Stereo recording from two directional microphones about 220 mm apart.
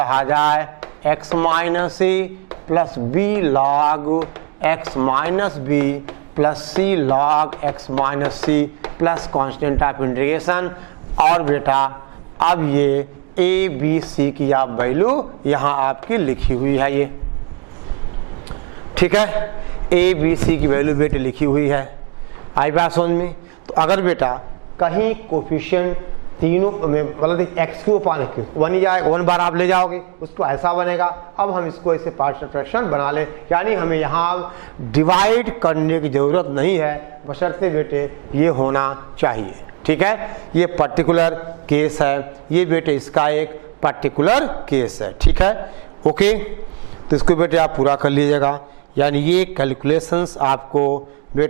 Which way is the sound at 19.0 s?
15° right (ahead or behind).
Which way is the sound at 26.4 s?
35° right (ahead or behind).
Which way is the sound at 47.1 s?
25° right (ahead or behind).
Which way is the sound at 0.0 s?
20° right (ahead or behind).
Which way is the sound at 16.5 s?
35° right (ahead or behind).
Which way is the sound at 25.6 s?
20° right (ahead or behind).